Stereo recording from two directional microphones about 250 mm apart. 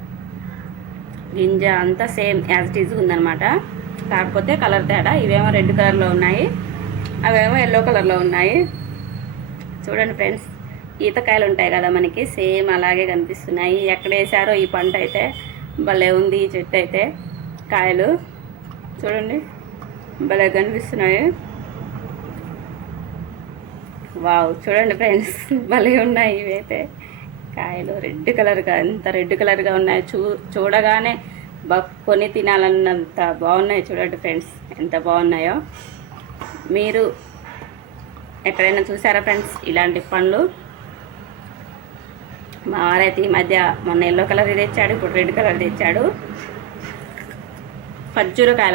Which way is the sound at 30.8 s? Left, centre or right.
Right.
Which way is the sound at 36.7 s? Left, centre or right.
Right.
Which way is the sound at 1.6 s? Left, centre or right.
Right.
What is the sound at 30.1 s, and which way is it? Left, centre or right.
Speech, right.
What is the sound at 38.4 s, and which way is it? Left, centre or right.
A woman's voice, right.